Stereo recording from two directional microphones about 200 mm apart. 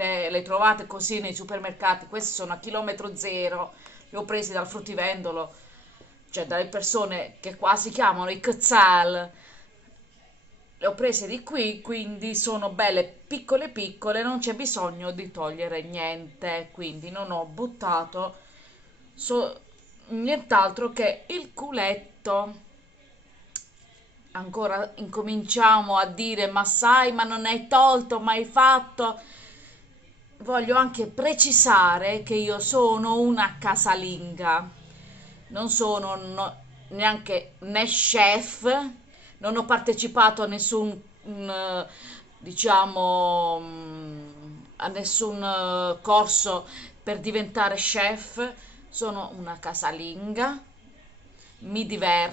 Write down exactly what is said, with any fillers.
eh, le trovate così nei supermercati, questi sono a chilometro zero, li ho presi dal fruttivendolo, cioè dalle persone che qua si chiamano i quetzal, le ho prese di qui, quindi sono belle piccole piccole, non c'è bisogno di togliere niente, quindi non ho buttato so, nient'altro che il culetto. Ancora incominciamo a dire ma sai, ma non hai tolto, ma hai fatto. Voglio anche precisare che io sono una casalinga, non sono no, neanche né chef, non ho partecipato a nessun uh, diciamo a nessun uh, corso per diventare chef, sono una casalinga, mi diverto.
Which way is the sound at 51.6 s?
5° right (ahead or behind).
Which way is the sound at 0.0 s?
10° right (ahead or behind).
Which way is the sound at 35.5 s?
10° right (ahead or behind).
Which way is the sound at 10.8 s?
10° right (ahead or behind).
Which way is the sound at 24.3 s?
10° right (ahead or behind).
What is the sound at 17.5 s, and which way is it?
A woman's voice, 15° right (ahead or behind).